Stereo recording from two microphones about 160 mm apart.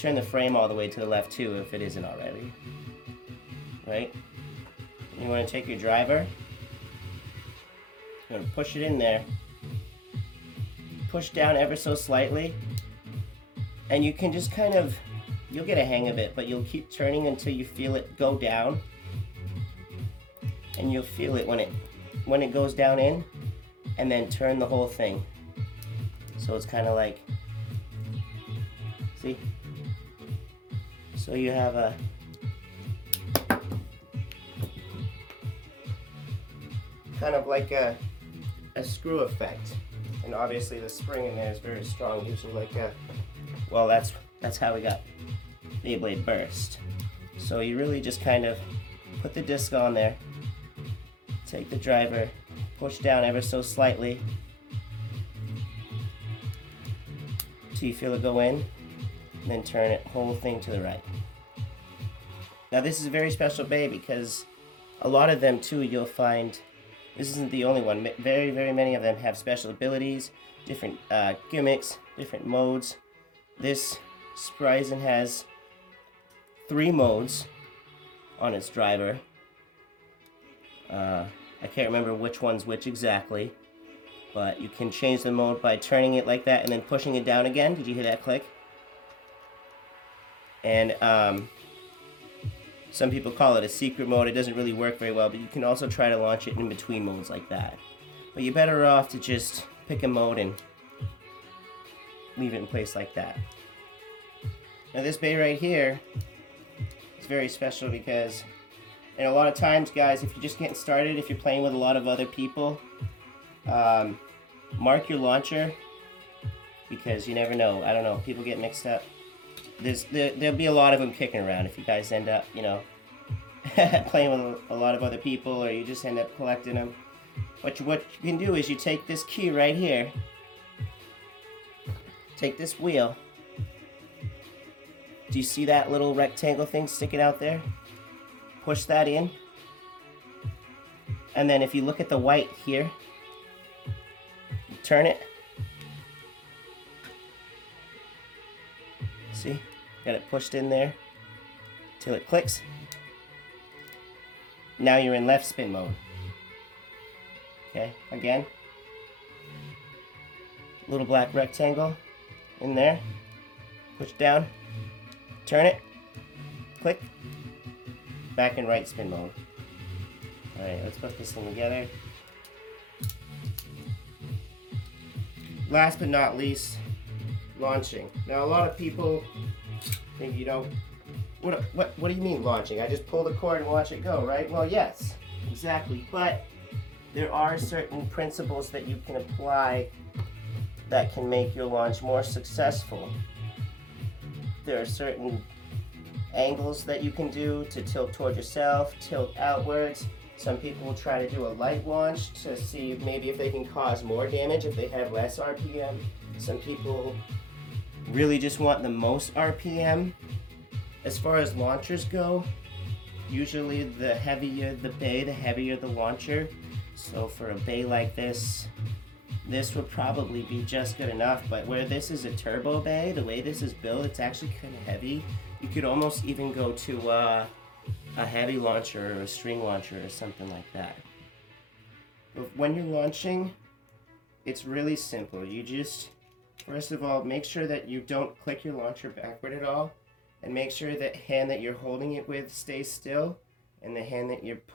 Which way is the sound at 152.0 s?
60° left (ahead or behind).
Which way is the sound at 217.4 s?
55° left (ahead or behind).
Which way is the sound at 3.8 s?
55° left (ahead or behind).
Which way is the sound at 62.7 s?
55° left (ahead or behind).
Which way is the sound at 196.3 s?
25° left (ahead or behind).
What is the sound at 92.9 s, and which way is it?
Speech, 55° left (ahead or behind).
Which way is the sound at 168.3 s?
55° left (ahead or behind).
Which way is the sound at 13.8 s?
60° left (ahead or behind).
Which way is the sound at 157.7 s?
55° left (ahead or behind).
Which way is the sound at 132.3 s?
60° left (ahead or behind).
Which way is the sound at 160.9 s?
55° left (ahead or behind).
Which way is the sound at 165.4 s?
50° left (ahead or behind).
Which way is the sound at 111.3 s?
60° left (ahead or behind).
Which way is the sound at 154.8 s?
55° left (ahead or behind).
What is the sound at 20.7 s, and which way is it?
Speech, 55° left (ahead or behind).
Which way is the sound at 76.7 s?
55° left (ahead or behind).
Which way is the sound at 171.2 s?
50° left (ahead or behind).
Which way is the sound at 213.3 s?
60° left (ahead or behind).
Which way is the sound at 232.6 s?
55° left (ahead or behind).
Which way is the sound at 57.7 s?
50° left (ahead or behind).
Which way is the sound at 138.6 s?
55° left (ahead or behind).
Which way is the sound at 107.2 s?
55° left (ahead or behind).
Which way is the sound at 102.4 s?
60° left (ahead or behind).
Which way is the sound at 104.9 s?
55° left (ahead or behind).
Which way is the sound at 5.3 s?
50° left (ahead or behind).